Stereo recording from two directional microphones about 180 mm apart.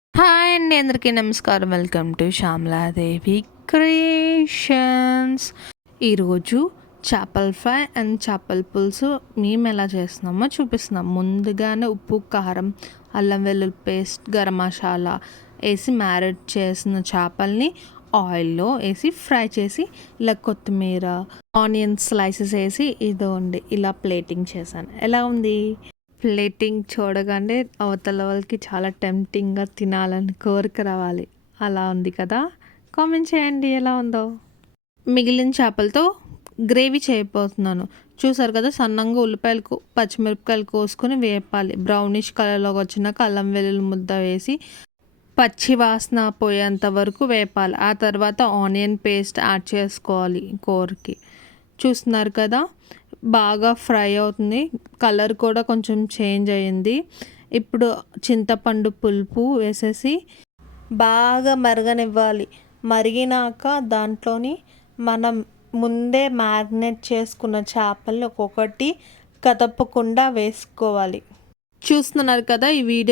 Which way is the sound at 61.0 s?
50° left (ahead or behind).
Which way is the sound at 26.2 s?
50° left (ahead or behind).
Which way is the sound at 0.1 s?
60° left (ahead or behind).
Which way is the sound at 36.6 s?
45° left (ahead or behind).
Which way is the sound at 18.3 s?
45° left (ahead or behind).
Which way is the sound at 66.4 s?
35° left (ahead or behind).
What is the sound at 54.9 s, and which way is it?
A woman's voice, 40° left (ahead or behind).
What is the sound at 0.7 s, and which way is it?
A woman's voice, 55° left (ahead or behind).